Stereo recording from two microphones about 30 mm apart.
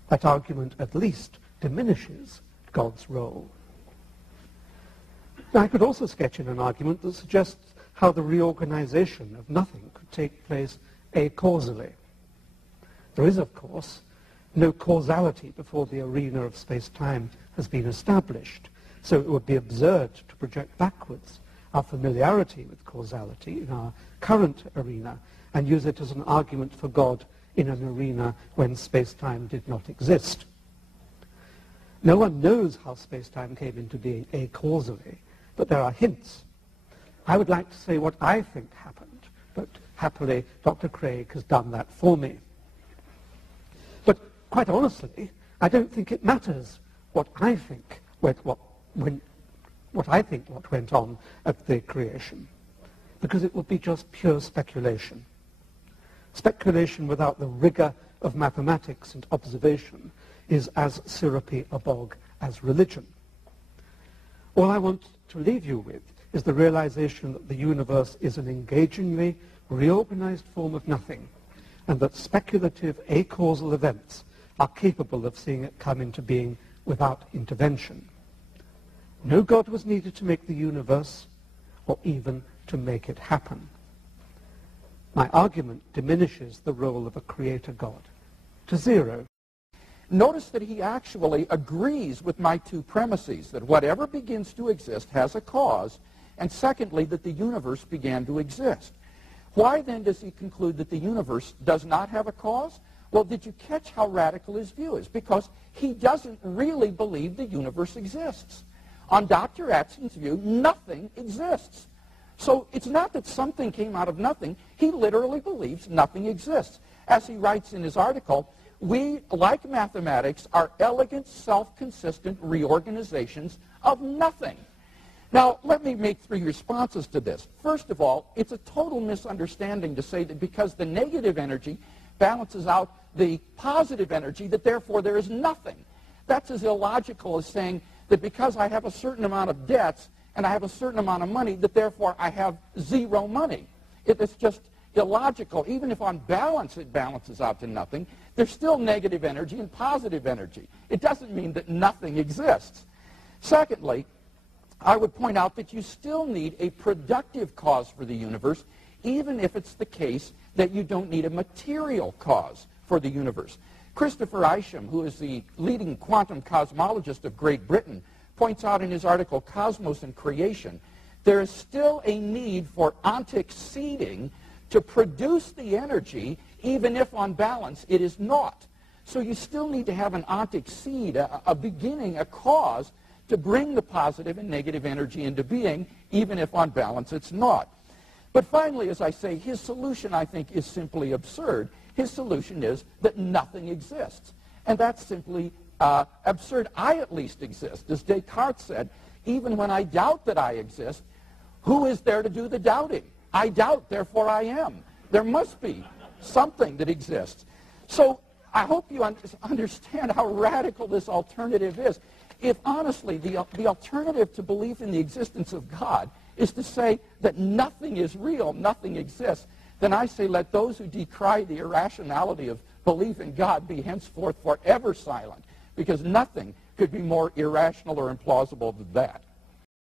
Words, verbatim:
That argument, at least, diminishes God's role. Now, I could also sketch in an argument that suggests how the reorganization of nothing could take place acausally. There is, of course, no causality before the arena of space-time has been established, so it would be absurd to project backwards our familiarity with causality in our current arena and use it as an argument for God in an arena when space-time did not exist. No one knows how space-time came into being acausally, but there are hints. I would like to say what I think happened, but happily Doctor Craig has done that for me. But quite honestly, I don't think it matters what I think went, what, when, what I think what went on at the creation, because it would be just pure speculation. Speculation without the rigor of mathematics and observation is as syrupy a bog as religion. All I want to leave you with is the realization that the universe is an engagingly reorganized form of nothing, and that speculative acausal events are capable of seeing it come into being without intervention. No God was needed to make the universe, or even to make it happen. My argument diminishes the role of a creator God to zero. Notice that he actually agrees with my two premises, that whatever begins to exist has a cause, and secondly, that the universe began to exist. Why then does he conclude that the universe does not have a cause? Well, did you catch how radical his view is? Because he doesn't really believe the universe exists. On Doctor Attson's view, nothing exists. So it's not that something came out of nothing. He literally believes nothing exists. As he writes in his article, we, like mathematics, are elegant, self-consistent reorganizations of nothing. Now, let me make three responses to this. First of all, it's a total misunderstanding to say that because the negative energy balances out the positive energy, that therefore there is nothing. That's as illogical as saying that because I have a certain amount of debts and I have a certain amount of money, that therefore I have zero money. It is just illogical. Even if on balance it balances out to nothing, there's still negative energy and positive energy. It doesn't mean that nothing exists. Secondly, I would point out that you still need a productive cause for the universe, even if it's the case that you don't need a material cause for the universe. Christopher Isham, who is the leading quantum cosmologist of Great Britain, points out in his article, Cosmos and Creation, there is still a need for ontic seeding to produce the energy, even if on balance it is not. So you still need to have an ontic seed, a, a beginning, a cause, to bring the positive and negative energy into being, even if on balance it's not. But finally, as I say, his solution, I think, is simply absurd. His solution is that nothing exists. And that's simply uh, absurd. I at least exist. As Descartes said, even when I doubt that I exist, who is there to do the doubting? I doubt, therefore I am. There must be something that exists. So I hope you un understand how radical this alternative is. If honestly, the, the alternative to belief in the existence of God is to say that nothing is real, nothing exists, then I say let those who decry the irrationality of belief in God be henceforth forever silent, because nothing could be more irrational or implausible than that.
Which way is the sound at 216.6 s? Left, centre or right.
Centre.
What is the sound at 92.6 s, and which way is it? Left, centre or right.
A man's voice, centre.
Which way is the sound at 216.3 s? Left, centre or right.
Centre.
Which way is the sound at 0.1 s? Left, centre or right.
Centre.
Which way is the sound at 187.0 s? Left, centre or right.
Centre.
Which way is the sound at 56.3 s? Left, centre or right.
Centre.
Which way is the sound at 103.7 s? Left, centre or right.
Centre.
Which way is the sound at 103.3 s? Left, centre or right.
Centre.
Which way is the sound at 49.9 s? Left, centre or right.
Centre.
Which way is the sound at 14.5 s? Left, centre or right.
Centre.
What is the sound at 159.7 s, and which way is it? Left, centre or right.
Speech, centre.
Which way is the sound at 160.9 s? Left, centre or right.
Centre.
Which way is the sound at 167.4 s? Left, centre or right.
Centre.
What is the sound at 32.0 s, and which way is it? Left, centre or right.
A man's voice, centre.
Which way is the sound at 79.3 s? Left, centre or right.
Centre.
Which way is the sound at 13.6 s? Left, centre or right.
Centre.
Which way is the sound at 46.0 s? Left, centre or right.
Centre.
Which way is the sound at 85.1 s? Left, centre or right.
Centre.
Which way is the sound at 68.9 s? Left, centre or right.
Centre.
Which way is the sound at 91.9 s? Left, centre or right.
Centre.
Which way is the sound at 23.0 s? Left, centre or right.
Centre.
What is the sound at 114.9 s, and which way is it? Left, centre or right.
A man's voice, centre.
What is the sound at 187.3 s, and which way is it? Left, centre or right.
A man's voice, centre.